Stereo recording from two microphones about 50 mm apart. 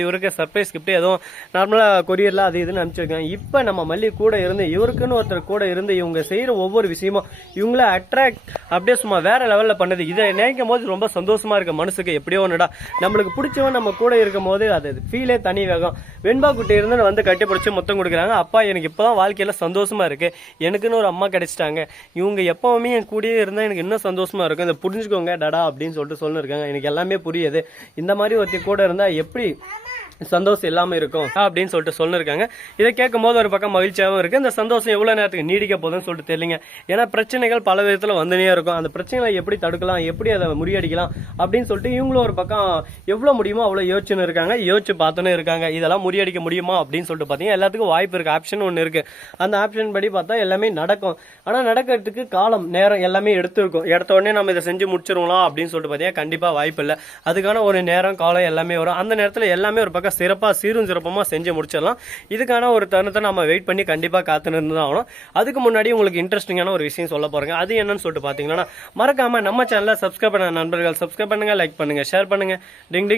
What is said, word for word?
இவருக்கு surprise gift எதுவும் நார்மலாக கொரியரில் அது இதுன்னு அனுப்பிச்சிருக்காங்க. இப்போ நம்ம மல்லி கூட இருந்து இவருக்குன்னு ஒருத்தர் கூட இருந்து இவங்க செய்கிற ஒவ்வொரு விஷயமும் இவங்கள அட்ராக்ட் அப்படியே சும்மா வேற லெவலில் பண்ணது. இதை நினைக்கும் போது ரொம்ப சந்தோஷமா இருக்க மனசுக்கு. எப்படியோ ஒன்றுடா நம்மளுக்கு பிடிச்சவன் நம்ம கூட இருக்கும் போது அது ஃபீலே தனி வேகம். வெண்பா குட்டி இருந்து வந்து கட்டி பிடிச்சி மொத்தம் கொடுக்குறாங்க. அப்பா எனக்கு இப்போதான் வாழ்க்கையில சந்தோஷமா இருக்கு, எனக்குன்னு ஒரு அம்மா கிடைச்சிட்டாங்க, இவங்க எப்பவுமே என் கூடயே இருந்தால் எனக்கு இன்னும் சந்தோஷமா இருக்கும், இதை புரிஞ்சுக்கோங்க டடா அப்படின்னு சொல்லிட்டு சொல்லிருக்காங்க. எனக்கு எல்லாமே புரியுது, இந்த மாதிரி ஒருத்தி கூட இருந்தா எப்படி சந்தோஷம் இல்லாம இருக்கும் அப்படின்னு சொல்லிட்டு சொல்லிருக்காங்க. இதை கேட்கும் போது ஒரு பக்கம் மகிழ்ச்சியாகவும் இருக்கு. இந்த சந்தோஷம் எவ்வளவு நேரத்துக்கு நீடிக்க போதுன்னு சொல்லிட்டு தெரியலங்க. ஏன்னா பிரச்சனைகள் பல விதத்துல வந்துனே இருக்கும். அந்த பிரச்சனைகளை எப்படி தடுக்கலாம், எப்படி அதை முறியடிக்கலாம் அப்படின்னு சொல்லிட்டு இவங்களும் ஒரு பக்கம் எவ்வளவு முடியுமோ அவ்வளவு யோசிச்சுன்னு இருக்காங்க, யோசிச்சு பார்த்துன்னு இருக்காங்க. இதெல்லாம் முறியடிக்க முடியுமா அப்படின்னு சொல்லிட்டு பாத்தீங்கன்னா எல்லாத்துக்கும் வாய்ப்பு இருக்கு, ஆப்ஷன் ஒன்று இருக்கு. அந்த ஆப்ஷன் படி பார்த்தா எல்லாமே நடக்கும். ஆனா நடக்கிறதுக்கு காலம் நேரம் எல்லாமே எடுத்துருக்கும். எடுத்த உடனே நம்ம இதை செஞ்சு முடிச்சிருவோம் அப்படின்னு சொல்லிட்டு பாத்தீங்கன்னா கண்டிப்பா வாய்ப்பு இல்லை. அதுக்கான ஒரு நேரம் காலம் எல்லாமே வரும். அந்த நேரத்துல எல்லாமே ஒரு பக்கம் சிறப்பா சீரும் சிறப்பமா செஞ்சு முடிச்சிடலாம். இதுக்கான ஒரு தருணத்தை நம்ம வெயிட் பண்ணி கண்டிப்பா காத்து நின்று ஆகணும். அதுக்கு முன்னாடி உங்களுக்கு இன்ட்ரெஸ்டிங்கான ஒரு விஷயம் சொல்ல போறேங்க. அது என்னன்னு சொல்லிட்டு பாத்தீங்கன்னா மறக்காம நம்ம சேனலை சப்ஸ்கிரைப் பண்ண நண்பர்கள் சப்ஸ்கிரைப் பண்ணுங்க, லைக் பண்ணுங்க, ஷேர் பண்ணுங்க. டிங் டிங்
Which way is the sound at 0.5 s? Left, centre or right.
Centre.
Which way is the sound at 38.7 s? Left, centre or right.
Left.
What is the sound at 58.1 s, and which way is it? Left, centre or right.
Speech, centre.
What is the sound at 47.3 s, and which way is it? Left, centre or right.
Speech, left.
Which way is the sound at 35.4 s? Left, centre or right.
Left.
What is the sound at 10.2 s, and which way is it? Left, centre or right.
Speech, left.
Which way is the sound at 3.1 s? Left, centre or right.
Left.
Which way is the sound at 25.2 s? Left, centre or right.
Left.